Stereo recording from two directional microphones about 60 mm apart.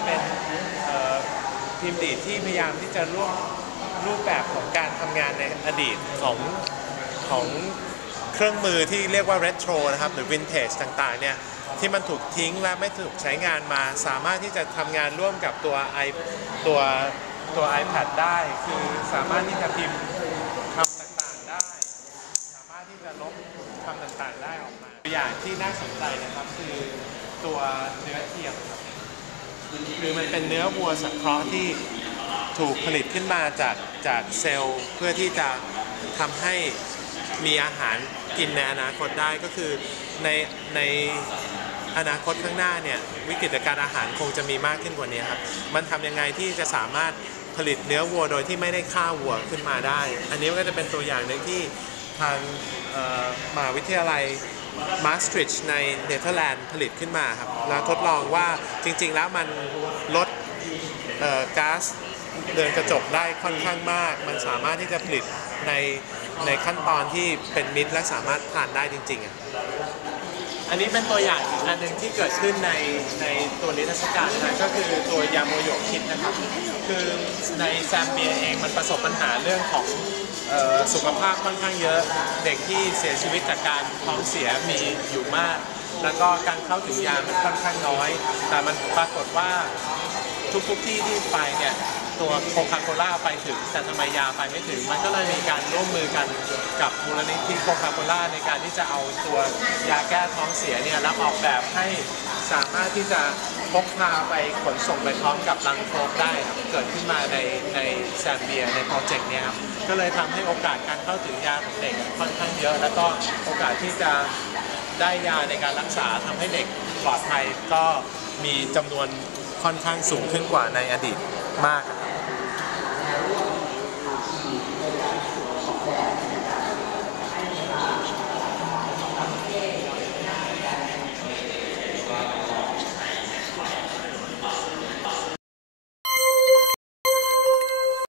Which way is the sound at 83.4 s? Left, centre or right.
Centre.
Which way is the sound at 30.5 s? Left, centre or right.
Centre.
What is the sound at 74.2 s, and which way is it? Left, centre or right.
Speech, centre.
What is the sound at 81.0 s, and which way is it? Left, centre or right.
Speech, centre.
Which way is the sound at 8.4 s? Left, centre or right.
Left.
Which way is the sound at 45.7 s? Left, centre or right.
Right.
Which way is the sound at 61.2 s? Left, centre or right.
Right.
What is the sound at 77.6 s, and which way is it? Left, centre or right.
Speech, centre.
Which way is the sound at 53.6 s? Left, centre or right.
Right.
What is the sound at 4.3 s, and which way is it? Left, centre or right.
Speech, centre.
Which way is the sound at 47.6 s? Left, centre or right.
Right.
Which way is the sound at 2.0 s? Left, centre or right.
Centre.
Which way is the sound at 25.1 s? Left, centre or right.
Centre.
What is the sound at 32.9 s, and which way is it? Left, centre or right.
Speech, centre.